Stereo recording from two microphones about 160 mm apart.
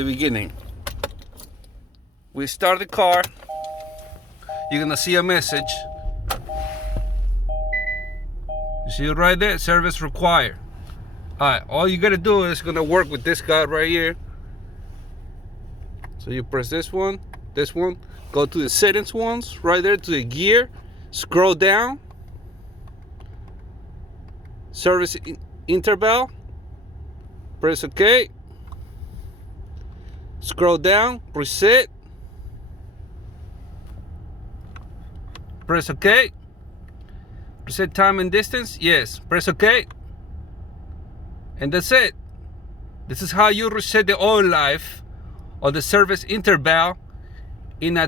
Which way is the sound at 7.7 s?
90° right.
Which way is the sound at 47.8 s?
10° left (ahead or behind).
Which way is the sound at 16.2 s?
30° right (ahead or behind).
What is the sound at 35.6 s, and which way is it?
Speech, centre (ahead or behind).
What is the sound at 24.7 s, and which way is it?
Speech, 35° right (ahead or behind).